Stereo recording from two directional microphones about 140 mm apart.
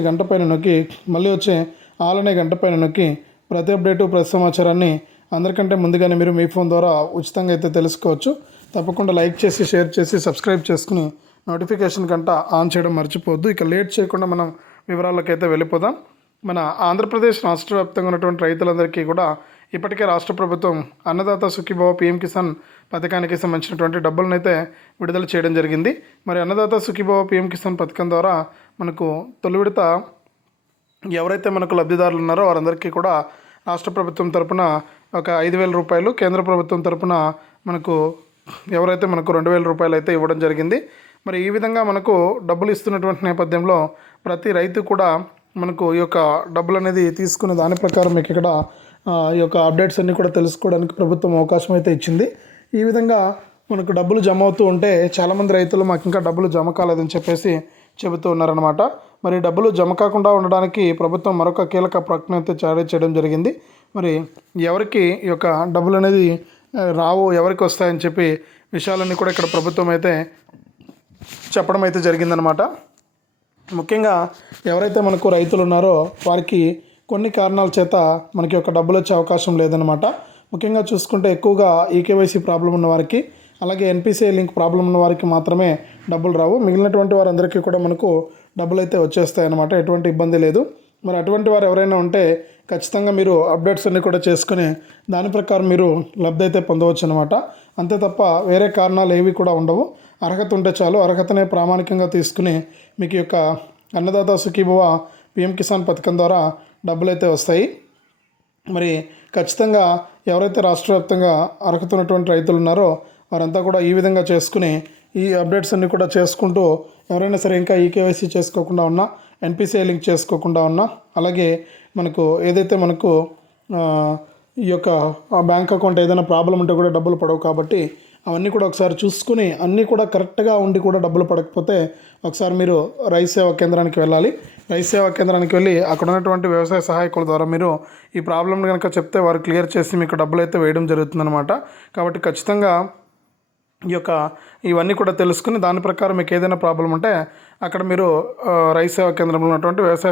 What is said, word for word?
గంట పైన నొక్కి మళ్ళీ వచ్చే ఆల్ అనే గంట పైన నొక్కి ప్రతి అప్డేటు ప్రతి సమాచారాన్ని అందరికంటే ముందుగానే మీరు మీ ఫోన్ ద్వారా ఉచితంగా అయితే తెలుసుకోవచ్చు. తప్పకుండా లైక్ చేసి షేర్ చేసి సబ్స్క్రైబ్ చేసుకుని నోటిఫికేషన్ గంట ఆన్ చేయడం మర్చిపోవద్దు. ఇక లేట్ చేయకుండా మనం వివరాల్లోకి అయితే వెళ్ళిపోదాం. మన ఆంధ్రప్రదేశ్ రాష్ట్ర వ్యాప్తంగా ఉన్నటువంటి రైతులందరికీ కూడా ఇప్పటికే రాష్ట్ర ప్రభుత్వం అన్నదాత సుఖీభవ పీఎం కిసాన్ పథకానికి సంబంధించినటువంటి డబ్బులను అయితే విడుదల చేయడం జరిగింది. మరి అన్నదాత సుఖీభవ పీఎం కిసాన్ పథకం ద్వారా మనకు తొలి విడత ఎవరైతే మనకు లబ్ధిదారులు ఉన్నారో వారందరికీ కూడా రాష్ట్ర ప్రభుత్వం తరపున ఒక ఐదు వేల రూపాయలు, కేంద్ర ప్రభుత్వం తరపున మనకు ఎవరైతే మనకు రెండు వేల రూపాయలు అయితే ఇవ్వడం జరిగింది. మరి ఈ విధంగా మనకు డబ్బులు ఇస్తున్నటువంటి నేపథ్యంలో ప్రతి రైతు కూడా మనకు ఈ యొక్క డబ్బులు అనేది తీసుకునే దాని ప్రకారం మీకు ఇక్కడ ఈ యొక్క అప్డేట్స్ అన్నీ కూడా తెలుసుకోవడానికి ప్రభుత్వం అవకాశం అయితే ఇచ్చింది. ఈ విధంగా మనకు డబ్బులు జమ అవుతూ ఉంటే చాలామంది రైతులు మాకు ఇంకా డబ్బులు జమ కాలేదని చెప్పేసి చెబుతూ ఉన్నారనమాట. మరి డబ్బులు జమ కాకుండా ఉండడానికి ప్రభుత్వం మరొక కీలక ప్రకటన అయితే జారీ చేయడం జరిగింది. మరి ఎవరికి ఈ యొక్క డబ్బులు అనేది రావు, ఎవరికి వస్తాయని చెప్పి విషయాలన్నీ కూడా ఇక్కడ ప్రభుత్వం అయితే చెప్పడం అయితే జరిగిందనమాట. ముఖ్యంగా ఎవరైతే మనకు రైతులు ఉన్నారో వారికి కొన్ని కారణాల చేత మనకి ఒక డబ్బులు వచ్చే అవకాశం లేదనమాట. ముఖ్యంగా చూసుకుంటే ఎక్కువగా ఈకేవైసీ ప్రాబ్లం ఉన్న వారికి, అలాగే ఎన్పిసిఐ లింక్ ప్రాబ్లం ఉన్న వారికి మాత్రమే డబ్బులు రావు. మిగిలినటువంటి వారందరికీ కూడా మనకు డబ్బులు అయితే వచ్చేస్తాయన్నమాట, ఎటువంటి ఇబ్బంది లేదు. మరి అటువంటి వారు ఎవరైనా ఉంటే ఖచ్చితంగా మీరు అప్డేట్స్ అన్నీ కూడా చేసుకుని దాని ప్రకారం మీరు లబ్ధి అయితే పొందవచ్చు అనమాట. అంతే తప్ప వేరే కారణాలు ఏవి కూడా ఉండవు. అర్హత ఉంటే చాలు, అర్హతనే ప్రామాణికంగా తీసుకుని మీకు యొక్క అన్నదాత సుఖీభవ పీఎం కిసాన్ పథకం ద్వారా డబ్బులు అయితే వస్తాయి. మరి ఖచ్చితంగా ఎవరైతే రాష్ట్ర వ్యాప్తంగా అర్హత ఉన్నటువంటి రైతులు ఉన్నారో వారంతా కూడా ఈ విధంగా చేసుకుని ఈ అప్డేట్స్ అన్నీ కూడా చేసుకుంటూ ఎవరైనా సరే ఇంకా ఈకేవైసీ చేసుకోకుండా ఉన్నా, ఎన్పిసిఐ లింక్ చేసుకోకుండా ఉన్నా, అలాగే మనకు ఏదైతే మనకు ఈ యొక్క బ్యాంక్ అకౌంట్ ఏదైనా ప్రాబ్లం ఉంటే కూడా డబ్బులు పడవు. కాబట్టి అవన్నీ కూడా ఒకసారి చూసుకుని అన్నీ కూడా కరెక్ట్గా ఉండి కూడా డబ్బులు పడకపోతే ఒకసారి మీరు రైతు సేవా కేంద్రానికి వెళ్ళాలి. రైతు సేవా కేంద్రానికి వెళ్ళి అక్కడ ఉన్నటువంటి వ్యవసాయ సహాయకుల ద్వారా మీరు ఈ ప్రాబ్లం కనుక చెప్తే వారు క్లియర్ చేసి మీకు డబ్బులు అయితే వేయడం జరుగుతుందన్నమాట. కాబట్టి ఖచ్చితంగా ఈ యొక్క ఇవన్నీ కూడా తెలుసుకుని దాని ప్రకారం మీకు ఏదైనా ప్రాబ్లం ఉంటే అక్కడ మీరు రైతు సేవా కేంద్రంలో ఉన్నటువంటి వ్యవసాయ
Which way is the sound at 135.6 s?
5° right (ahead or behind).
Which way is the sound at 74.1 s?
25° left (ahead or behind).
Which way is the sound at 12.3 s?
30° left (ahead or behind).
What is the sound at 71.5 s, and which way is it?
Speech, 10° right (ahead or behind).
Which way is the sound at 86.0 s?
60° left (ahead or behind).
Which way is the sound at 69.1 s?
10° left (ahead or behind).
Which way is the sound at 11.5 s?
Centre (ahead or behind).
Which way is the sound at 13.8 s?
35° left (ahead or behind).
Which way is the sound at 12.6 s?
55° left (ahead or behind).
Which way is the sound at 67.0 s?
5° left (ahead or behind).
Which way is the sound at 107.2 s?
65° left (ahead or behind).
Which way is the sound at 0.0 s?
60° left (ahead or behind).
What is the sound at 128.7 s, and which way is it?
Speech, 60° left (ahead or behind).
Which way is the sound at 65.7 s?
20° left (ahead or behind).